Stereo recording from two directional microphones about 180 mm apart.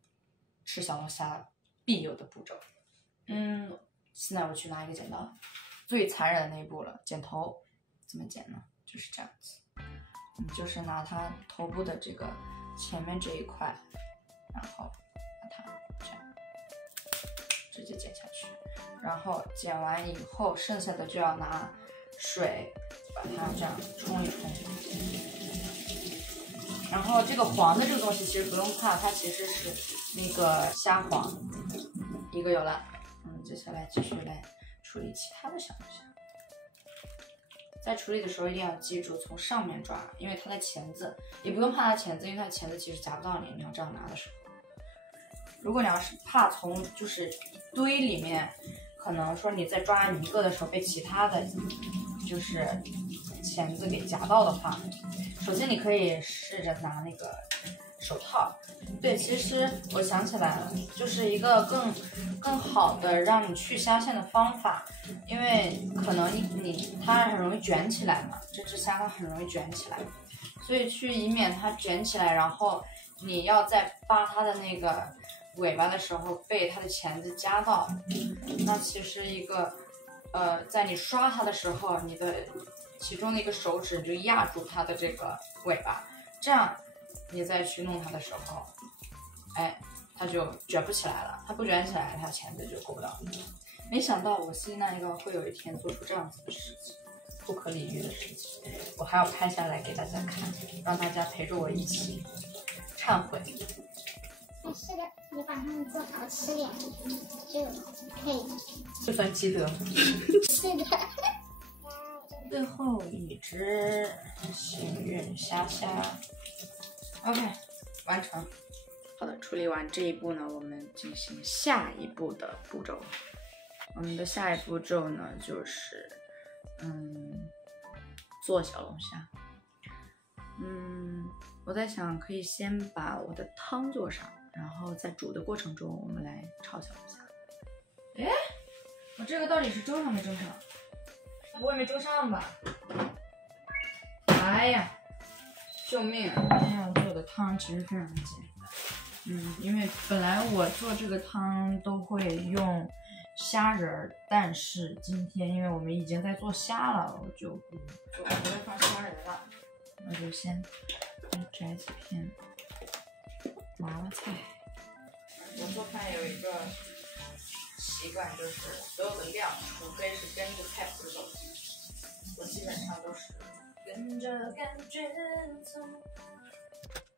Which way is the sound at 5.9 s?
20° left (ahead or behind).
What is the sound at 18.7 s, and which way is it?
Music, centre (ahead or behind).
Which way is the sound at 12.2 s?
Centre (ahead or behind).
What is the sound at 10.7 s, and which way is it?
Speech, 20° left (ahead or behind).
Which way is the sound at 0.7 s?
25° left (ahead or behind).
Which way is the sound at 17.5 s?
20° left (ahead or behind).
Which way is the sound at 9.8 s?
Centre (ahead or behind).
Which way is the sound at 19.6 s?
20° left (ahead or behind).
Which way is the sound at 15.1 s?
Centre (ahead or behind).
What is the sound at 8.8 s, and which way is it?
Speech, 20° left (ahead or behind).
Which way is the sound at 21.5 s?
Centre (ahead or behind).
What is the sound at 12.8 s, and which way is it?
Speech, 20° left (ahead or behind).